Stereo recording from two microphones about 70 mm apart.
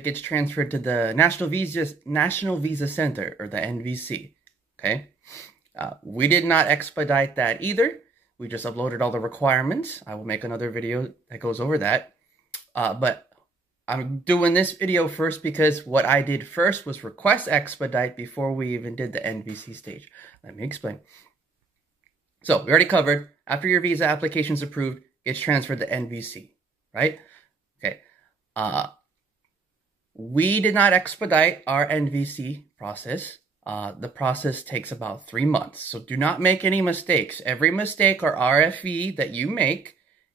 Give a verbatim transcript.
gets transferred to the National Visa National Visa Center, or the N V C. Okay, uh, we did not expedite that either. We just uploaded all the requirements. I will make another video that goes over that. Uh, but I'm doing this video first because what I did first was request expedite before we even did the N V C stage. Let me explain. So we already covered, after your visa application is approved, it's transferred to N V C, right? Okay. Uh, we did not expedite our N V C process. Uh, the process takes about three months. So do not make any mistakes. Every mistake or R F E that you make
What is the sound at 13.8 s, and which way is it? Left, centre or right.
Speech, left.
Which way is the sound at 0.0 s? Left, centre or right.
Left.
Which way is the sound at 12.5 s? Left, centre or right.
Left.